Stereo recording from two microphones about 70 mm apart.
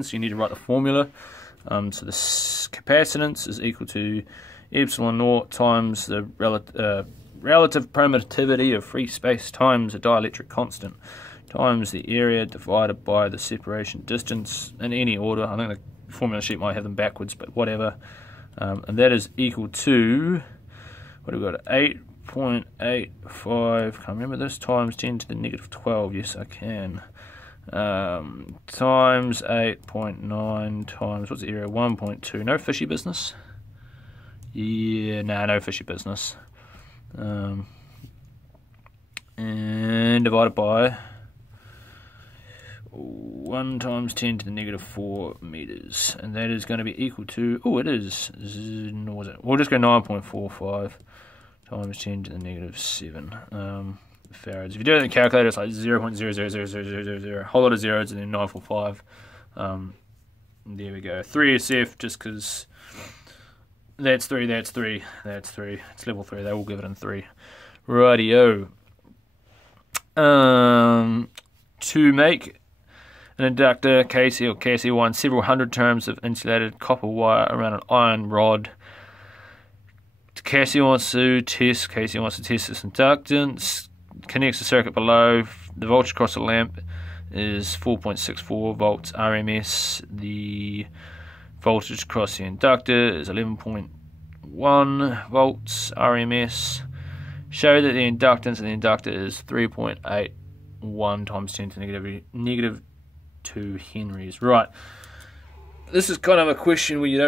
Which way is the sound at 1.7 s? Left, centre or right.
Left.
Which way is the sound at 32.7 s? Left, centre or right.
Centre.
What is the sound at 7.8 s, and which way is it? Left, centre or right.
Speech, left.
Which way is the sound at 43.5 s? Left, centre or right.
Left.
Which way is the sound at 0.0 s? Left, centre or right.
Centre.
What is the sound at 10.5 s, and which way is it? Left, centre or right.
Speech, left.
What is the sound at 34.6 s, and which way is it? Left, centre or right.
Speech, centre.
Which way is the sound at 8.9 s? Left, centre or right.
Centre.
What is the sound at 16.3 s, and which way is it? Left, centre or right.
Speech, centre.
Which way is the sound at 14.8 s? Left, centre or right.
Centre.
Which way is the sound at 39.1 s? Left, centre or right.
Centre.